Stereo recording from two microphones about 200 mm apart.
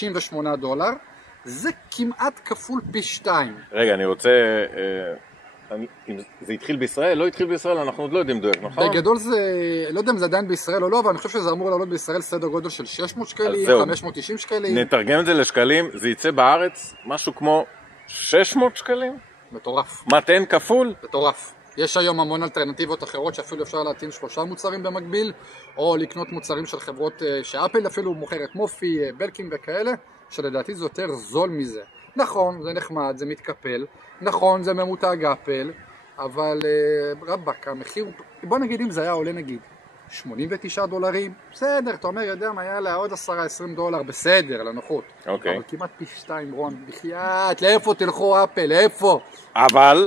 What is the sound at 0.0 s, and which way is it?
A woman's voice, 15° left (ahead or behind).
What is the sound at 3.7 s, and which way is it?
Speech, 10° right (ahead or behind).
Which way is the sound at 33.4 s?
15° left (ahead or behind).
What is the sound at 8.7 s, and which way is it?
Speech, 20° left (ahead or behind).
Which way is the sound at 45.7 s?
15° left (ahead or behind).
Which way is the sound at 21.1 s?
20° left (ahead or behind).